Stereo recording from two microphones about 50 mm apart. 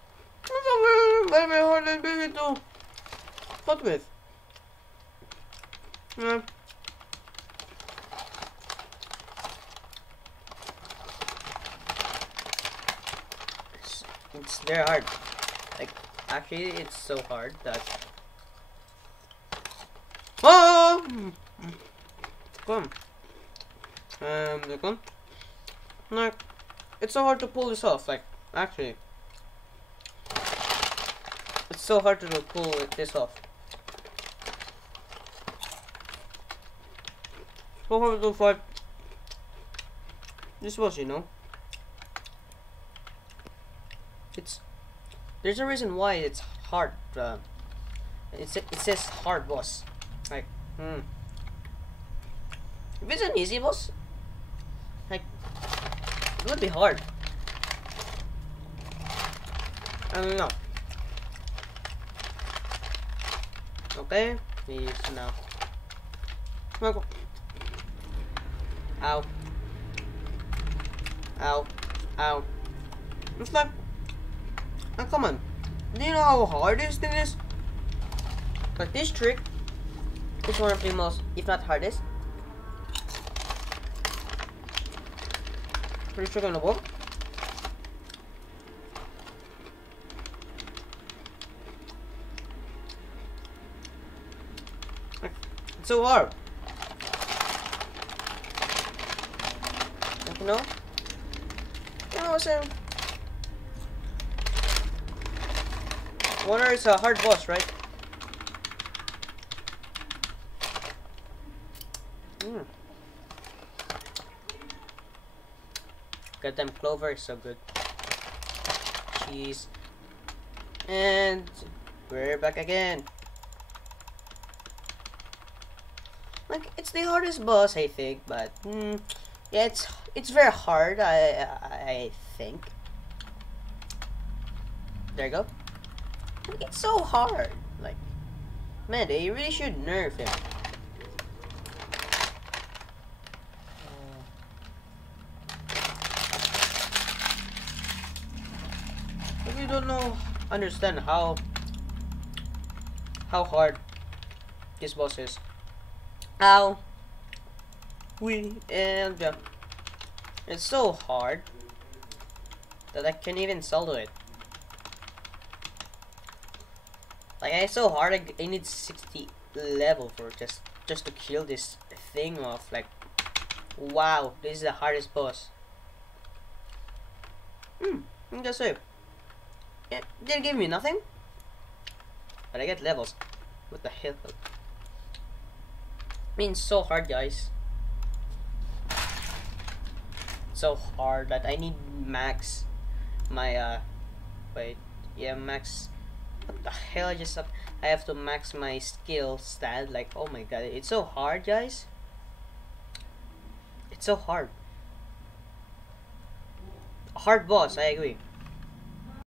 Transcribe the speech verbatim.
Vai mejor el baby tú. Otra vez. Ah. It's, it's very hard. Like, actually, it's so hard that. Oh! Come. Um, come. Like, it's so hard to pull this off. Like, actually, it's so hard to pull this off. So hard to fight. This was, you know. It's there's a reason why it's hard. Uh, it's it says hard boss. Like, hmm. If it's an easy boss, like, it would be hard. I don't know. Okay, he's now. Ow. Ow. Ow. It's like, oh, come on. Do you know how hard this thing is? Like, this trick is one of the most, if not hardest. Pretty sure gonna work. It's so hard. You know? You know what I'm saying? Wonder it's a hard boss, right? Mm. Goddamn Clover is so good. Cheese. And we're back again. Like, it's the hardest boss, I think, but mm, yeah, it's it's very hard. I I think. There you go. It's so hard. Like, man, they really should nerf him. But we don't know, understand how how hard this boss is. Ow. We and uh, it's so hard that I can't even solo it. Like, it's so hard. I, I need sixty level for just just to kill this thing off. Like, wow, this is the hardest boss. Hmm. That's it. It didn't give me nothing, but I get levels. What the hell? I mean, so hard, guys. So hard that I need max my uh wait yeah max what the hell I just I have to max my skill stat. Like, oh my god, it's so hard, guys. It's so hard. Hard boss, I agree.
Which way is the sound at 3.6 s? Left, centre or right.
Centre.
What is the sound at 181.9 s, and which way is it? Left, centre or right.
Typing, centre.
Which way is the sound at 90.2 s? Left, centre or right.
Left.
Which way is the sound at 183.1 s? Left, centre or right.
Left.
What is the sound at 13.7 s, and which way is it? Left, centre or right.
Typing, centre.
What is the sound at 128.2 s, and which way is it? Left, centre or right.
Typing, left.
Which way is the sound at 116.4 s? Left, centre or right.
Centre.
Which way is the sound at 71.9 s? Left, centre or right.
Centre.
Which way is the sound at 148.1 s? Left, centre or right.
Left.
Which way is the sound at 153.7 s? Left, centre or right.
Left.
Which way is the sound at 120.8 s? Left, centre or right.
Centre.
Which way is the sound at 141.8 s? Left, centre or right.
Centre.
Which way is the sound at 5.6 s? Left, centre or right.
Centre.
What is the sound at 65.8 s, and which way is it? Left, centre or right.
Clip-clop, left.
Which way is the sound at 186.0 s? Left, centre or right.
Centre.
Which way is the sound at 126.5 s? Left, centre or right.
Centre.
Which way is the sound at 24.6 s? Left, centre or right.
Centre.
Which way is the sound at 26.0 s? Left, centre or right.
Centre.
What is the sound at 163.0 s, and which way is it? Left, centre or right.
Speech, centre.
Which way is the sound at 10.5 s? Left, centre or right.
Centre.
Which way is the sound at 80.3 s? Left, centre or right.
Centre.